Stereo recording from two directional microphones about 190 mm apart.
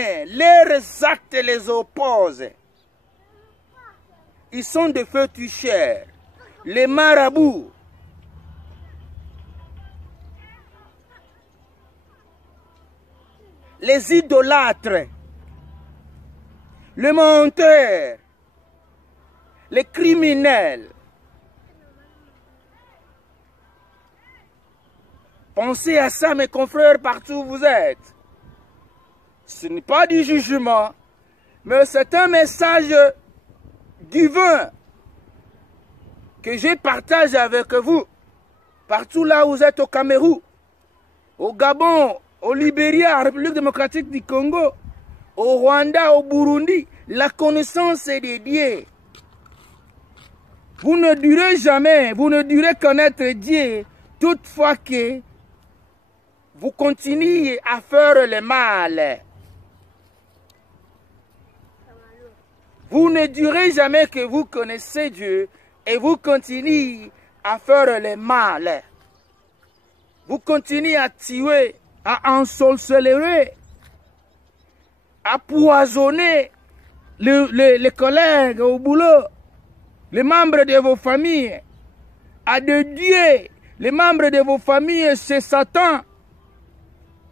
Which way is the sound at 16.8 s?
10° right (ahead or behind).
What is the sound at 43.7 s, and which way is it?
A man's voice, 10° right (ahead or behind).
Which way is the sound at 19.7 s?
10° right (ahead or behind).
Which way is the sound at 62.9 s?
10° right (ahead or behind).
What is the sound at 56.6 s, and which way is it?
A man's voice, 10° right (ahead or behind).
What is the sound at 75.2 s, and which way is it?
A man's voice, 10° right (ahead or behind).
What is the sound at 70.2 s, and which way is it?
A man's voice, 15° right (ahead or behind).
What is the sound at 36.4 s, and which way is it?
Speech, 10° right (ahead or behind).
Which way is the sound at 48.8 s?
30° left (ahead or behind).